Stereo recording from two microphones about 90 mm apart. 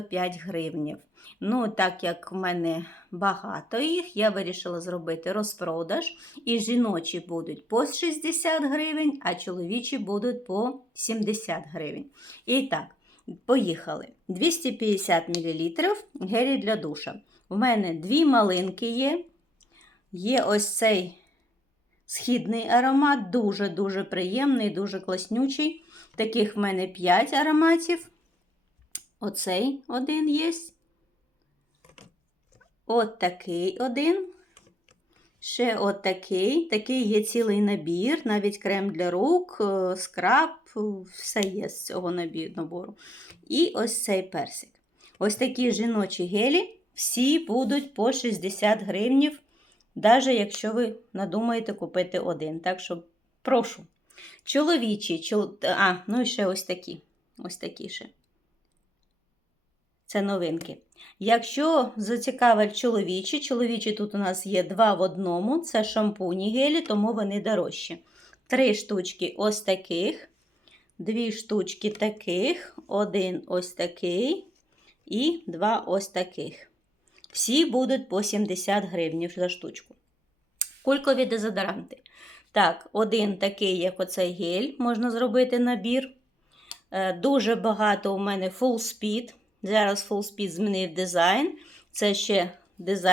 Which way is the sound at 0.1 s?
20° left (ahead or behind).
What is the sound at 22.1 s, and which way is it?
Speech, 25° left (ahead or behind).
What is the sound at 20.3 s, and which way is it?
Speech, 30° left (ahead or behind).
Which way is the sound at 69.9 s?
Centre (ahead or behind).